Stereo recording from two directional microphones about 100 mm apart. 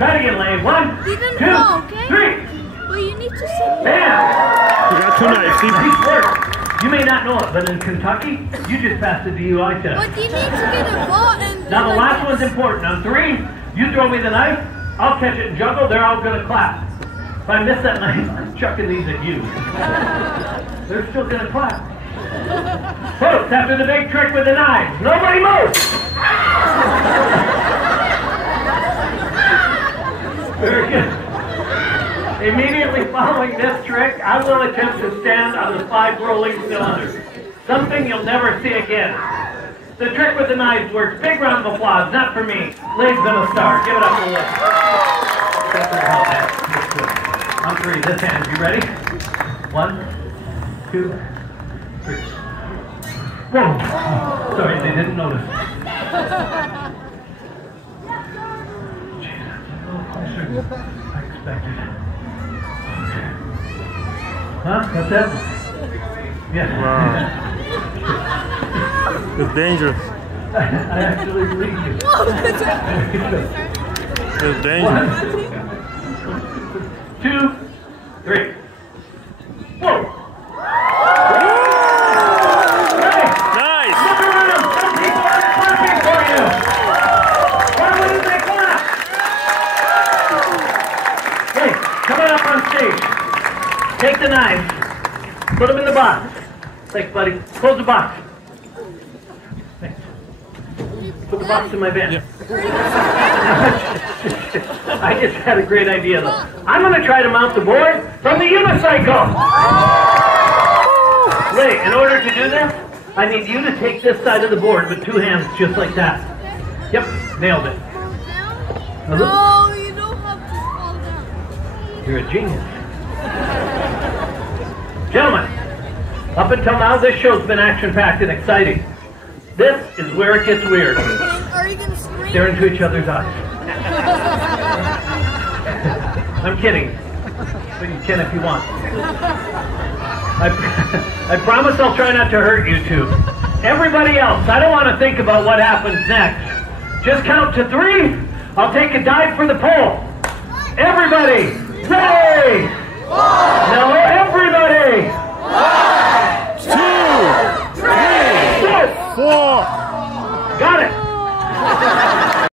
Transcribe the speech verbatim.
Try to get laid. One, two, know, okay? three. Well, you need to sit down. You got two knives. Nice work. You may not know it, but in Kentucky, you just passed a D U I test. But you need to get a ball and... Now the last one's important. On three, you throw me the knife, I'll catch it and juggle, they're all going to clap. If I miss that knife, I'm chucking these at you. They're still going to clap. Folks, after the big trick with the knives, nobody moves! Very good. Immediately following this trick, I will attempt to stand on the five rolling cylinders. Something you'll never see again. The trick with the knives works. Big round of applause, not for me. Laid's gonna start. Give it up for Liz. On three, this hand. You ready? One, two, three. Whoa! Sorry, they didn't notice. Jesus, a little closer than I expected. Huh? What's that? Yeah. Wow. It's dangerous. I actually believe you. It's dangerous. One, two, three. Whoa! Nice! Nice! Look around! Some people are clapping for you! Why wouldn't they clap? Hey, come on up on stage. Take the knives, put them in the box. Thanks, buddy. Close the box. Thanks. Put the box in my van. Yep. I just had a great idea, though. I'm going to try to mount the board from the unicycle. Wait, in order to do this, I need you to take this side of the board with two hands, just like that. Yep, nailed it. No, you don't have to fall down. You're a genius. Gentlemen, up until now, this show's been action-packed and exciting. This is where it gets weird. Are you gonna scream? Stare into each other's eyes. I'm kidding, but you can if you want. I, I promise I'll try not to hurt you two. Everybody else, I don't want to think about what happens next. Just count to three. I'll take a dive for the pole. Everybody, ready? One. No, everybody. One, two, three, four. Got it.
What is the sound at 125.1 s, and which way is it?
A man's voice, 10° left (ahead or behind).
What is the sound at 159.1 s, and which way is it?
Chop, 45° right (ahead or behind).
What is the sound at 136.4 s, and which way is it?
A man's voice, 10° left (ahead or behind).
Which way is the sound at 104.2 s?
15° left (ahead or behind).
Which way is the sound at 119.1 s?
40° right (ahead or behind).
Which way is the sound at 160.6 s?
5° left (ahead or behind).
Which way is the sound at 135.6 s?
5° left (ahead or behind).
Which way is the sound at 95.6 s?
10° left (ahead or behind).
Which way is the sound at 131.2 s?
45° right (ahead or behind).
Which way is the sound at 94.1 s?
10° left (ahead or behind).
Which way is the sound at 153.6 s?
15° left (ahead or behind).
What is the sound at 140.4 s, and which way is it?
A man's voice, 15° left (ahead or behind).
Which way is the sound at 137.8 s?
10° left (ahead or behind).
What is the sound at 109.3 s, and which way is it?
Crowd, centre (ahead or behind).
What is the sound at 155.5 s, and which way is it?
Crowd, centre (ahead or behind).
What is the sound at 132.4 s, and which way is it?
A man's voice, 10° left (ahead or behind).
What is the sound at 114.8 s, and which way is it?
Speech, 20° left (ahead or behind).